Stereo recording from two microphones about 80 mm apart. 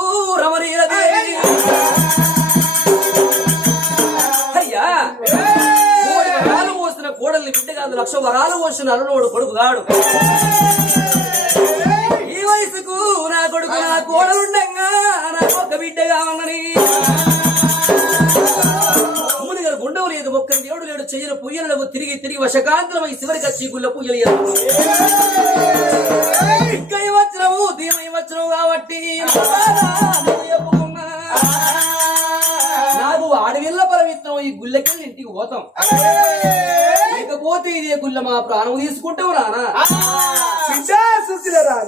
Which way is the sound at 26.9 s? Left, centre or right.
Right.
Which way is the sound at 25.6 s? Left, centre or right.
Centre.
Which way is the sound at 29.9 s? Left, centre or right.
Right.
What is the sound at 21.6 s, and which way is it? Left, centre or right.
Speech, right.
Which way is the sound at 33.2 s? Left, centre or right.
Right.